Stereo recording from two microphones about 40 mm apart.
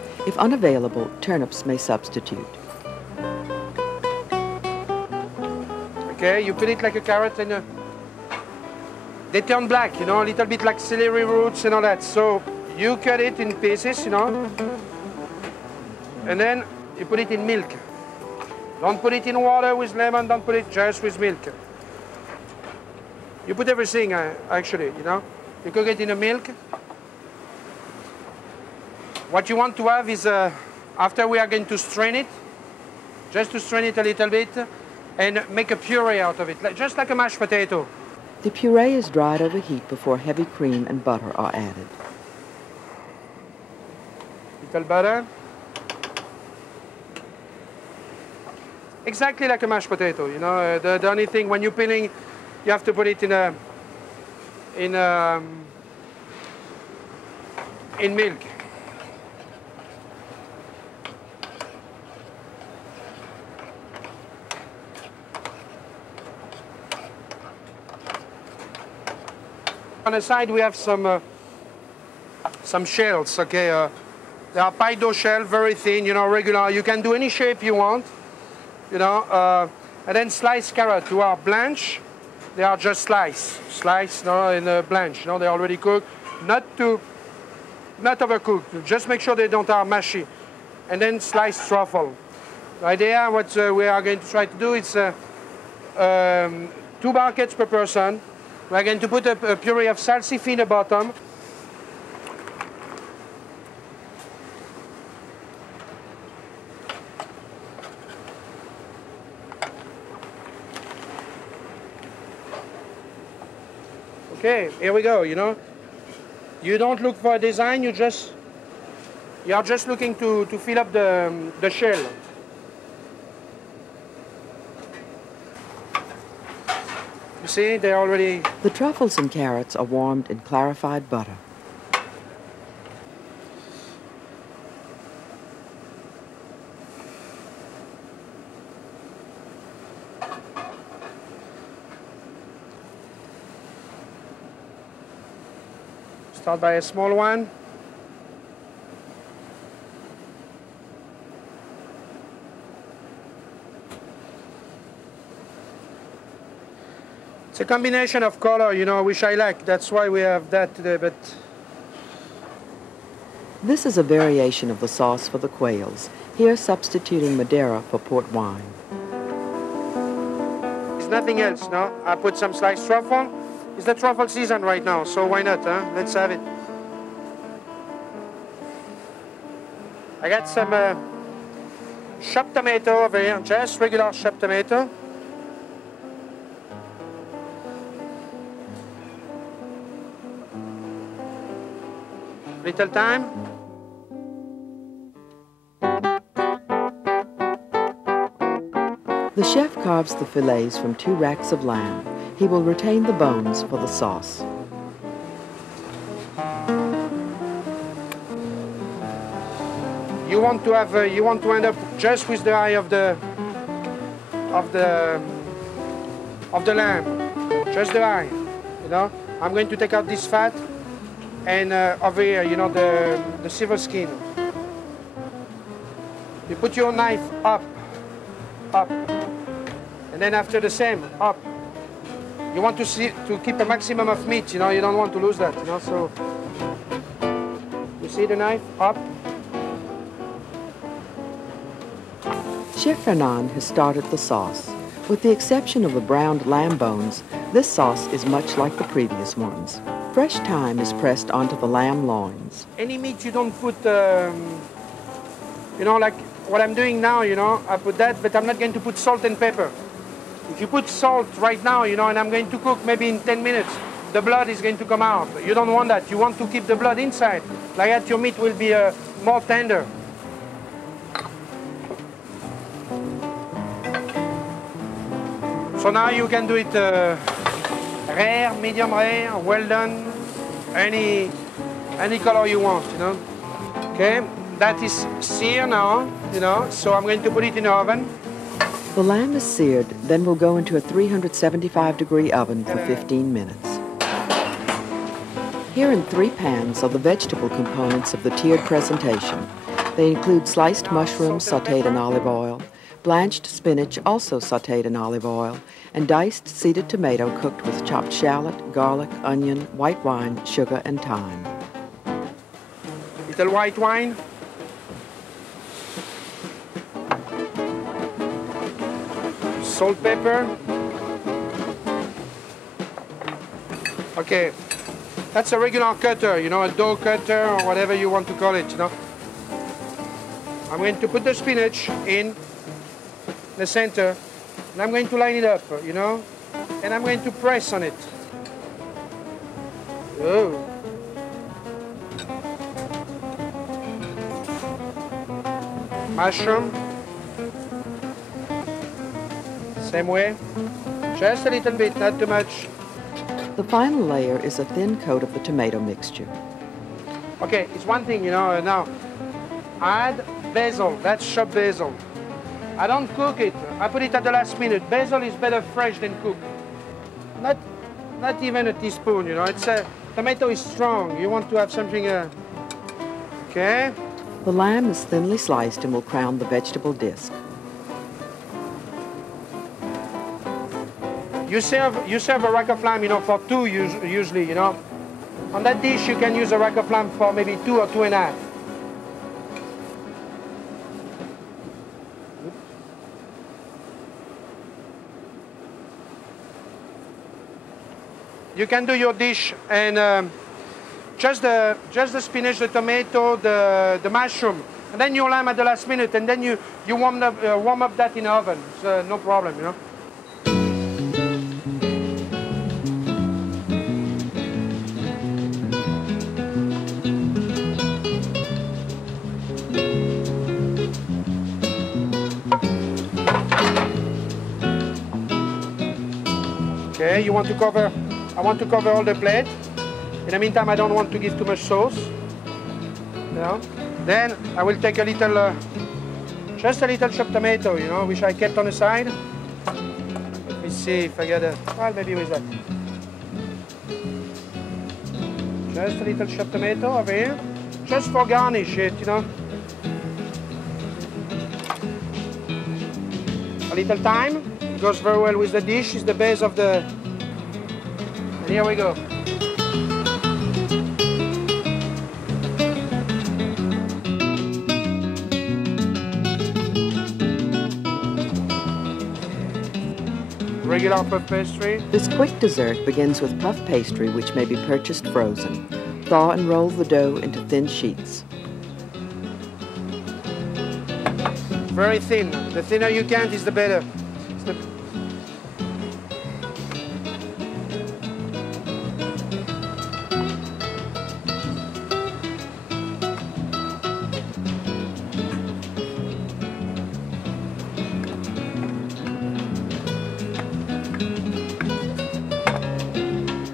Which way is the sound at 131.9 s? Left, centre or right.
Right.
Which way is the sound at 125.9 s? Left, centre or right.
Right.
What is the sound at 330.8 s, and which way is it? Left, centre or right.
Speech, right.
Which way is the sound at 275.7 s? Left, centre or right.
Right.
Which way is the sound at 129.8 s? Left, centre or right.
Centre.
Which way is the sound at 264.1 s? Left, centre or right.
Right.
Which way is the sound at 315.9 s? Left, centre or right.
Right.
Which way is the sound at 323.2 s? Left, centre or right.
Right.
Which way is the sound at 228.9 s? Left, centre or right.
Right.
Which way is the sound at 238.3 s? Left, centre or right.
Right.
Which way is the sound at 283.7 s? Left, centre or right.
Right.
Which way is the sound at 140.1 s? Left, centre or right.
Right.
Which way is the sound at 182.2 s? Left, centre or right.
Right.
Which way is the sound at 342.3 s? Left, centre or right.
Right.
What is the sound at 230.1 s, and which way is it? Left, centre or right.
Speech, right.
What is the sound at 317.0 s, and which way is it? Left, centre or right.
Music, right.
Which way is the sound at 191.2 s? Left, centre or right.
Right.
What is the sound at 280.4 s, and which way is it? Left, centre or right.
Music, right.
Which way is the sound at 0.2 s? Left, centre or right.
Right.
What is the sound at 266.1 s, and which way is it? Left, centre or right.
Speech, right.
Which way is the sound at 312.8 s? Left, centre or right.
Right.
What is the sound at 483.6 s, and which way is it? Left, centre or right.
Speech, right.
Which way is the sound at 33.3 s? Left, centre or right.
Right.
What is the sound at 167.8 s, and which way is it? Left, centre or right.
Music, right.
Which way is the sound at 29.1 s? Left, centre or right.
Right.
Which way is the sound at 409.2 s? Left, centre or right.
Centre.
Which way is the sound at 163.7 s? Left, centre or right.
Right.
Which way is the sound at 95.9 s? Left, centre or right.
Right.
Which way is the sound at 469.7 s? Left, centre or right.
Right.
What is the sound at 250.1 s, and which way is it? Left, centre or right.
Speech, right.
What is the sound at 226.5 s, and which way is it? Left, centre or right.
Speech, right.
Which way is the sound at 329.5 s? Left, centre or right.
Right.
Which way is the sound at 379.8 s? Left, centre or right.
Right.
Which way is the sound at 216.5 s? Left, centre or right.
Right.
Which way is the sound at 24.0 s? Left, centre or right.
Right.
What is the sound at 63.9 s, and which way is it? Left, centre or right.
Tick-tock, right.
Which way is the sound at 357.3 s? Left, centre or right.
Right.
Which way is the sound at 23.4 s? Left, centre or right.
Right.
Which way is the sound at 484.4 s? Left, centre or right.
Right.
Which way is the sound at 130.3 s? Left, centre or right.
Right.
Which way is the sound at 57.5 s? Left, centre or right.
Right.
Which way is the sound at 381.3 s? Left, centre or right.
Right.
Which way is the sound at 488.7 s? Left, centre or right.
Right.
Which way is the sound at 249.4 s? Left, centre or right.
Centre.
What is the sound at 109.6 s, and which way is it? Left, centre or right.
Tick-tock, right.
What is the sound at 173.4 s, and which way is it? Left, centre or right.
Speech, right.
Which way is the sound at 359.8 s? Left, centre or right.
Right.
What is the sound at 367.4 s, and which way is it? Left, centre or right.
Speech, right.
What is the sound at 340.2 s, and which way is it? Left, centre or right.
Speech, right.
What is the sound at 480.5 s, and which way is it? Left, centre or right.
Music, right.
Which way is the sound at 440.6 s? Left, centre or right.
Right.